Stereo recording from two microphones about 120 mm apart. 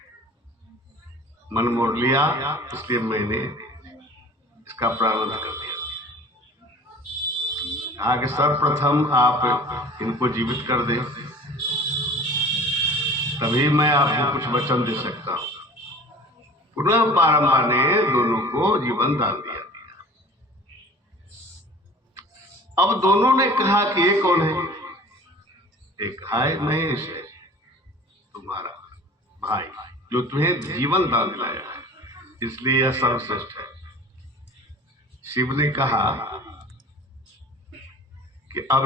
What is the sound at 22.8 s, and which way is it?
A man's voice, 25° right (ahead or behind).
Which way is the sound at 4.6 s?
20° right (ahead or behind).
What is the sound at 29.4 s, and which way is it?
A man's voice, 25° right (ahead or behind).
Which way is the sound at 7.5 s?
25° right (ahead or behind).